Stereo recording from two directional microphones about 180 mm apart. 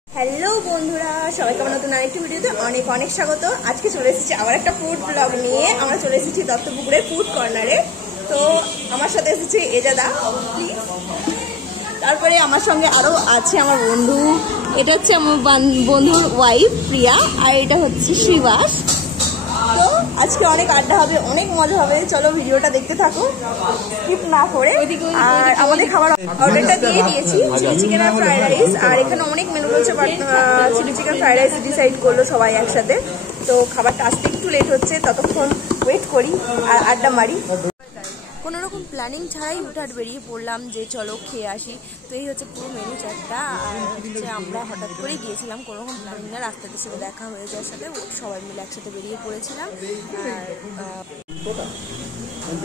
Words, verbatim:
Hello बंधुरा सबाई केमन नतुन आरेकटी भिडियोते अनेक अनेक स्वागत। आज के चले एसेछि आबार एकटा फूड ब्लग निये। आमरा चले एसेछि दत्तपुकुरेर फूड कर्नारे। तो आमार साथे एसेছে এজাদা, তারপরে আমার সঙ্গে আরো আছে আমার বন্ধু। এটা হচ্ছে আমার বন্ধুর ওয়াইফ প্রিয়া, আর এটা হচ্ছে শিবাস। তো আজকে অনেক আড্ডা হবে, অনেক মজা হবে। চলো ভিডিওটা দেখতে থাকো স্কিপ না করে। আর আমাদের খাবার অর্ডারটা দিয়ে দিয়েছি, চিলি চিকেন আর ফ্রাইড রাইস। আর এখানে অনেক মেনু রয়েছে, but chilli chicken fried rice decide করলো সবাই একসাথে। তো খাবারটা আসতে একটু লেট হচ্ছে, ততক্ষণ ওয়েট করি আর আড্ডা মারি। কোনো রকম প্ল্যানিং ছাড়াই হুটহাট বেরিয়ে পড়লাম যে চলো খেয়ে আসি। তো এই হচ্ছে পুরো মেনু চারটা। আর হচ্ছে আমরা হঠাৎ করে গিয়েছিলাম, কোনো রকম প্ল্যানিং না, রাস্তাতে সাথে দেখা হয়ে যাওয়ার সাথে সবাই মিলে একসাথে বেরিয়ে পড়েছিলাম। আর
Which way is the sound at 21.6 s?
35° left (ahead or behind).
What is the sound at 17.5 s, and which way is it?
A woman's voice, 30° right (ahead or behind).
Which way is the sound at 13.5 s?
40° right (ahead or behind).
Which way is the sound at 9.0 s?
15° right (ahead or behind).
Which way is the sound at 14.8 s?
25° right (ahead or behind).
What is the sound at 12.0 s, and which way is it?
A woman's voice, 25° right (ahead or behind).